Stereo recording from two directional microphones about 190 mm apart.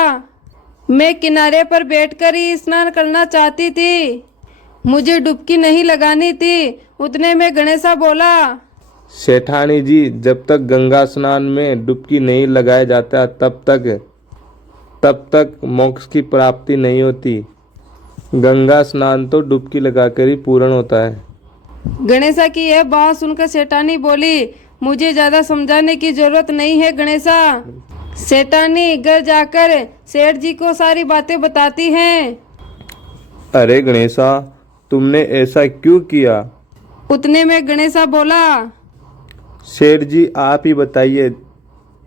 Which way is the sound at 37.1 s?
45° left (ahead or behind).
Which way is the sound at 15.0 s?
20° left (ahead or behind).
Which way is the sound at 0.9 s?
45° left (ahead or behind).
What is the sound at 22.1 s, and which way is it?
A woman's voice, 40° left (ahead or behind).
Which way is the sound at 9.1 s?
20° left (ahead or behind).